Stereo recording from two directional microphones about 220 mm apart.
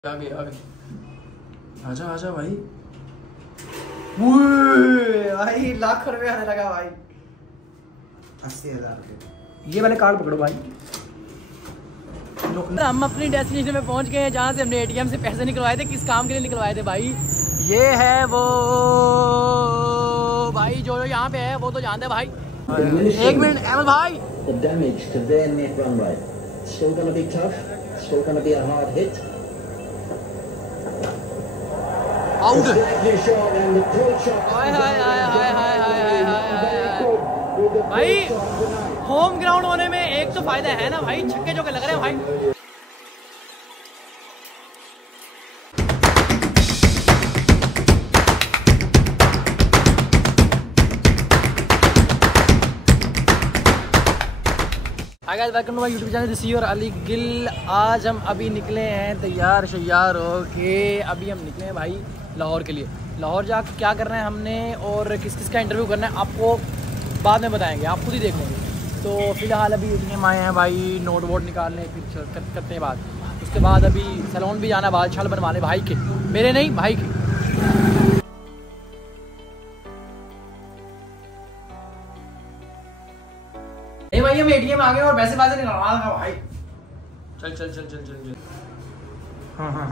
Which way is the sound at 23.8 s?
Centre (ahead or behind).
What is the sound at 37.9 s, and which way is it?
A man's voice, 5° right (ahead or behind).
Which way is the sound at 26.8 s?
40° left (ahead or behind).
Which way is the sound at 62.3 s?
Centre (ahead or behind).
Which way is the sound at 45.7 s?
Centre (ahead or behind).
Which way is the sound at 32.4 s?
Centre (ahead or behind).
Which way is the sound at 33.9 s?
Centre (ahead or behind).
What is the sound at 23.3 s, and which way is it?
Speech, 15° right (ahead or behind).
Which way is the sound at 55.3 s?
Centre (ahead or behind).